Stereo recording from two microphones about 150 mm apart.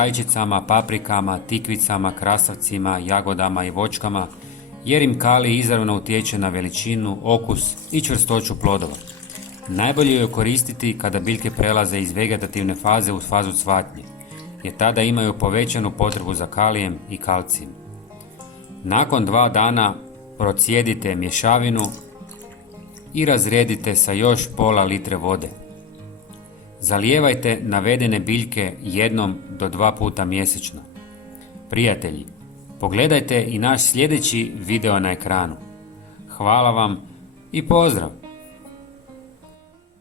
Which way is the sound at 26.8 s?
55° left (ahead or behind).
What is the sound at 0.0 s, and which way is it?
A man's voice, 55° left (ahead or behind).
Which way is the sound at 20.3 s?
55° left (ahead or behind).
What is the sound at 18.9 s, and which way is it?
A man's voice, 55° left (ahead or behind).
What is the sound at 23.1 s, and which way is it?
Speech, 55° left (ahead or behind).